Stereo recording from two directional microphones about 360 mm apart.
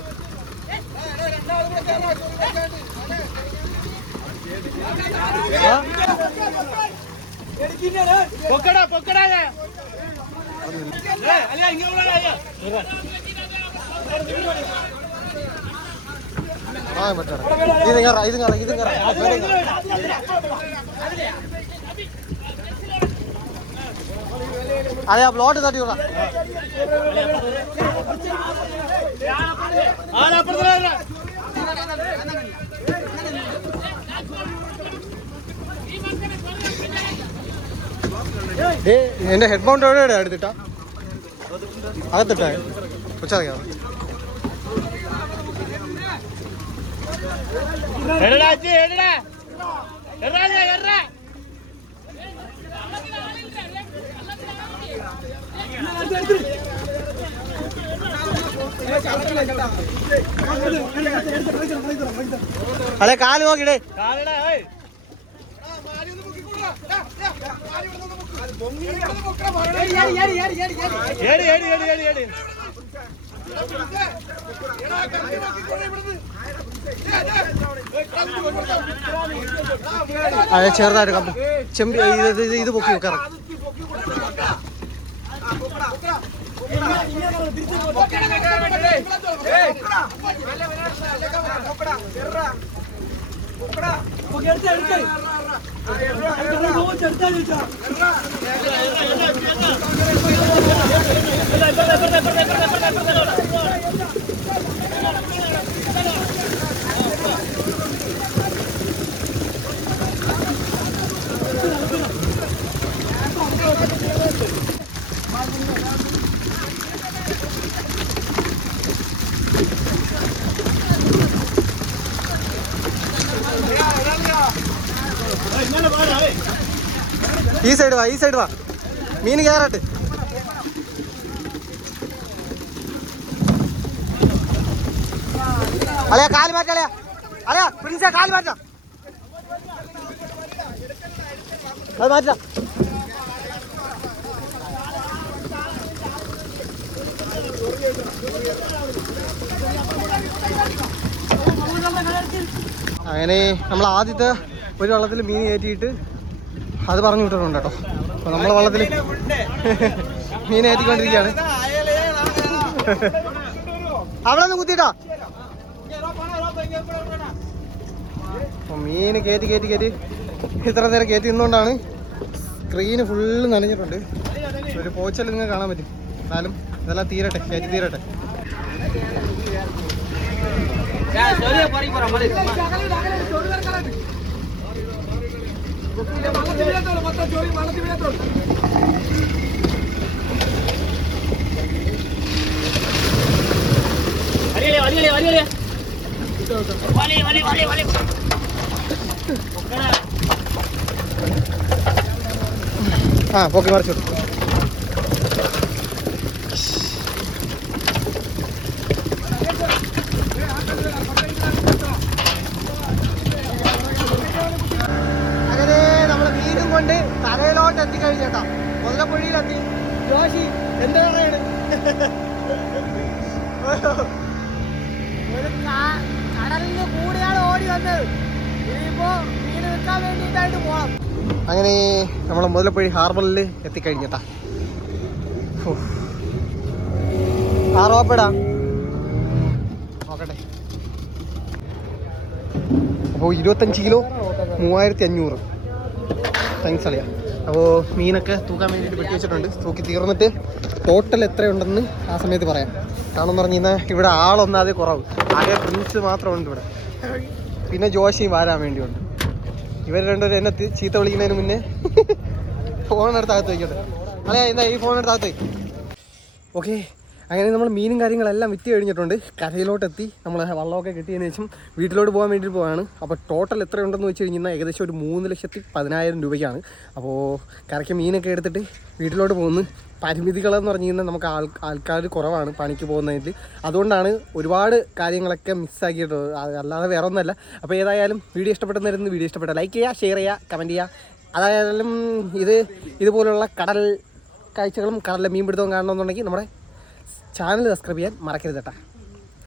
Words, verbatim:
పొక్కడా పొక్కడా இதுங்க இதுங்க இதுங்க अरे आप लौट तटी होना എന്റെ ഹെഡ് മൗണ്ട് എവിടെയാണ് എടുത്തിട്ടാ അകത്തിട്ടാ വെച്ചാൽ അതെ കാല് നോക്കിടേ അതെ ചെറുതായിട്ട് കമ്പി ചെമ്പി ഇത് ഇത് പൊക്കി വെക്കാറ് ഈ സൈഡ് വാ ഈ സൈഡ് വാ മീൻ കയറട്ടെ അളയാ കാല് മാറ്റാ അളയാ അളയാ പ്രിൻസേ കാല് മാറ്റാ അത് മാറ്റാ അങ്ങനെ നമ്മൾ ആദ്യത്തെ ഒരു വള്ളത്തിൽ മീൻ കയറ്റിയിട്ട് അത് പറഞ്ഞു വിട്ടിട്ടുണ്ട് കേട്ടോ. അപ്പോൾ നമ്മളെ വള്ളത്തിൽ മീൻ കയറ്റിക്കൊണ്ടിരിക്കുകയാണ്. അവിടെ ഒന്ന് കുത്തിയിട്ടാ അപ്പോൾ മീൻ കയറ്റി കയറ്റി കയറ്റി ഇത്ര നേരം കയറ്റി നിന്നുകൊണ്ടാണ് സ്ക്രീന് ഫുള്ള് നനഞ്ഞിട്ടുണ്ട്. ഒരു പോച്ചൽ നിങ്ങൾക്ക് കാണാൻ പറ്റും. എന്നാലും ഇതെല്ലാം തീരട്ടെ, കയറ്റി തീരട്ടെ. ആ പോക്കി മറിച്ചു തലയിലോട്ട് എത്തിക്കഴിഞ്ഞേട്ടാ. മുതലപ്പുഴയിലെത്തി. ജോഷി എന്താ പറയാണ്? ഒരു കടലിന് കൂടെയാണ് ഓടി വന്നത്. ഇനിയിപ്പോ മീൻ വെക്കാൻ വേണ്ടിയിട്ടായിട്ട് പോകണം. അങ്ങനെ നമ്മളെ മുതലപ്പുഴ ഹാർബറിൽ എത്തിക്കഴിഞ്ഞേട്ടാ. ആറോപ്പടാ നോക്കട്ടെ. അപ്പോൾ ഇരുപത്തഞ്ച് കിലോ മൂവായിരത്തി അഞ്ഞൂറ് താങ്ക്സ് അളിയാ. അപ്പോൾ മീനൊക്കെ തൂക്കാൻ വേണ്ടിയിട്ട് വെട്ടി വെച്ചിട്ടുണ്ട്. തൂക്കി തീർന്നിട്ട് ടോട്ടൽ എത്രയുണ്ടെന്ന് ആ സമയത്ത് പറയാം. കാരണം എന്ന് പറഞ്ഞു കഴിഞ്ഞാൽ ഇവിടെ ആളൊന്നാതെ കുറവ്. ആകെ പ്രിൻസ് മാത്രമുണ്ട് ഇവിടെ. പിന്നെ ജോഷിയും വരാൻ വേണ്ടിയുണ്ട്. ഇവർ രണ്ടുപേരും എന്നെ ചീത്ത വിളിക്കുന്നതിന് മുന്നേ ഫോണെടുത്ത് അകത്ത് വയ്ക്കട്ടെ. അളിയാ എന്താ ഈ ഫോണെടുത്ത് അകത്ത് വയ്ക്കും. ഓക്കെ, അങ്ങനെ നമ്മൾ മീനും കാര്യങ്ങളെല്ലാം വിറ്റ് കഴിഞ്ഞിട്ടുണ്ട്. കരയിലോട്ടെത്തി നമ്മൾ വള്ളമൊക്കെ കിട്ടിയതിന് ശേഷം വീട്ടിലോട്ട് പോകാൻ വേണ്ടിയിട്ട് പോവാണ്. അപ്പോൾ ടോട്ടൽ എത്രയുണ്ടെന്ന് വെച്ച് കഴിഞ്ഞാൽ ഏകദേശം ഒരു മൂന്ന് ലക്ഷത്തി പതിനായിരം രൂപയ്ക്കാണ്. അപ്പോൾ കരയ്ക്ക് മീനൊക്കെ എടുത്തിട്ട് വീട്ടിലോട്ട് പോകുന്നു. പരിമിതികളെന്ന് പറഞ്ഞു കഴിഞ്ഞാൽ നമുക്ക് ആൾ ആൾക്കാർ കുറവാണ് പണിക്ക് പോകുന്നതിൽ. അതുകൊണ്ടാണ് ഒരുപാട് കാര്യങ്ങളൊക്കെ മിസ്സാക്കിയിട്ട്, അല്ലാതെ വേറെ ഒന്നുമല്ല. അപ്പോൾ ഏതായാലും വീഡിയോ ഇഷ്ടപ്പെട്ടെന്നിരുന്നു. വീഡിയോ ഇഷ്ടപ്പെട്ട ലൈക്ക് ചെയ്യുക, ഷെയർ ചെയ്യുക, കമൻറ്റ് ചെയ്യുക. അതായാലും ഇത് ഇതുപോലുള്ള കടൽ കാഴ്ചകളും കടലിലെ മീൻ പിടുത്തവും കാണണമെന്നുണ്ടെങ്കിൽ നമ്മുടെ ചാനൽ സബ്സ്ക്രൈബ് ചെയ്യാൻ മറക്കരുത് കേട്ടോ.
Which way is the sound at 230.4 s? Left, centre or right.
Centre.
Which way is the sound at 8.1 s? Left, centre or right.
Left.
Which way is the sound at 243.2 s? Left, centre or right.
Centre.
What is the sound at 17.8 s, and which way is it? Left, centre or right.
Speech, centre.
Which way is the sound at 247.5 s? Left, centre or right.
Centre.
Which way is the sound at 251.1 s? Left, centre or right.
Centre.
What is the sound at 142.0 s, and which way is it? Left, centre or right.
Speech, centre.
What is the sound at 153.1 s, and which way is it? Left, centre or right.
Speech, centre.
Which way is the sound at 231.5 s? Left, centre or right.
Centre.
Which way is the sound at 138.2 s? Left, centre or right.
Centre.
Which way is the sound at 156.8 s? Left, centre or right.
Centre.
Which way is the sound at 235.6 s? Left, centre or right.
Centre.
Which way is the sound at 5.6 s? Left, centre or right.
Centre.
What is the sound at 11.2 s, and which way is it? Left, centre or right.
Speech, left.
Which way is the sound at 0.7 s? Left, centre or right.
Left.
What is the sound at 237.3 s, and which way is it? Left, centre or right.
Vehicle, centre.